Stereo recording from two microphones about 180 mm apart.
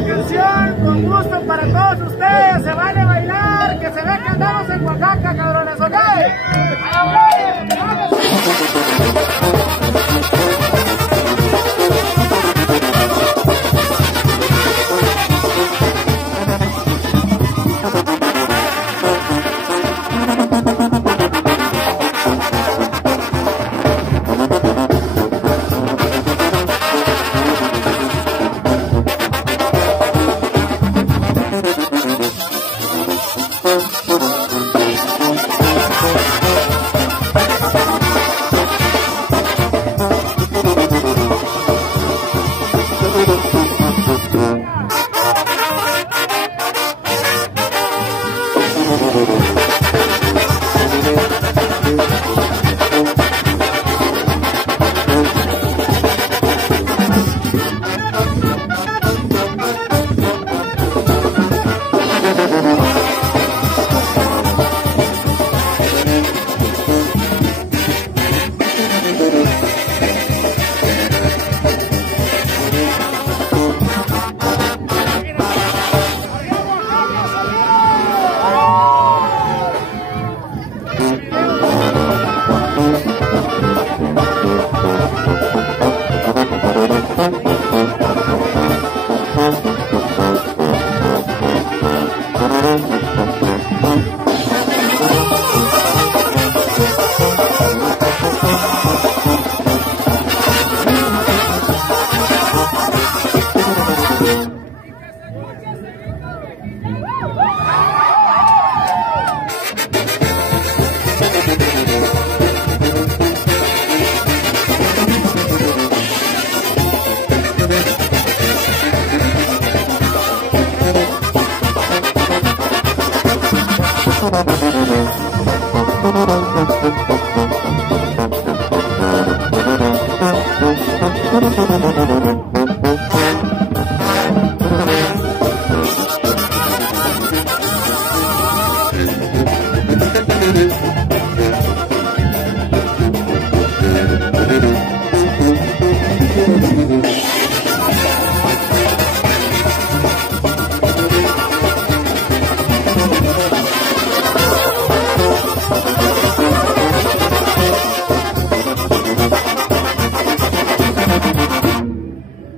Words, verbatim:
Atención, con gusto para todos ustedes, se vale bailar, que se ve que andamos en Oaxaca, cabrones, ¿ok?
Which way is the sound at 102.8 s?
15° left (ahead or behind).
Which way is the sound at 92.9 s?
5° left (ahead or behind).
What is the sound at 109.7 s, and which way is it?
Music, 70° left (ahead or behind).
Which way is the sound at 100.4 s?
Centre (ahead or behind).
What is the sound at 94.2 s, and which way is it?
Music, 25° right (ahead or behind).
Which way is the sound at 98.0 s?
10° right (ahead or behind).